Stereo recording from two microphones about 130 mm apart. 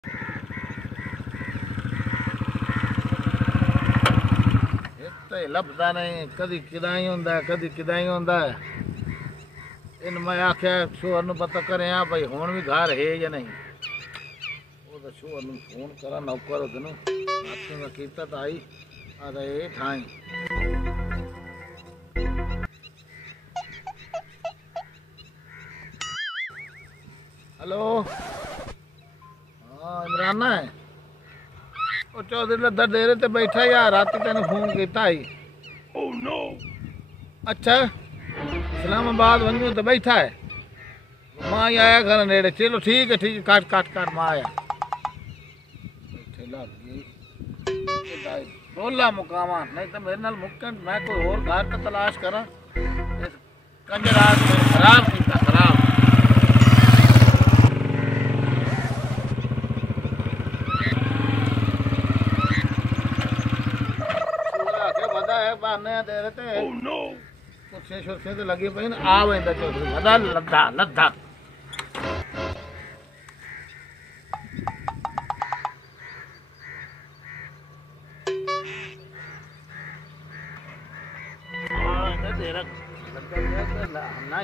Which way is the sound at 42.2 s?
Centre (ahead or behind).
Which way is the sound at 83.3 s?
5° left (ahead or behind).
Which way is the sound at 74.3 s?
Centre (ahead or behind).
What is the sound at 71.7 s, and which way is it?
Music, 5° left (ahead or behind).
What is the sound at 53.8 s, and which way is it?
Vehicle, 5° left (ahead or behind).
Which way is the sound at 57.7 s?
Centre (ahead or behind).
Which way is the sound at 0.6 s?
Centre (ahead or behind).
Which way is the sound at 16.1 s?
5° left (ahead or behind).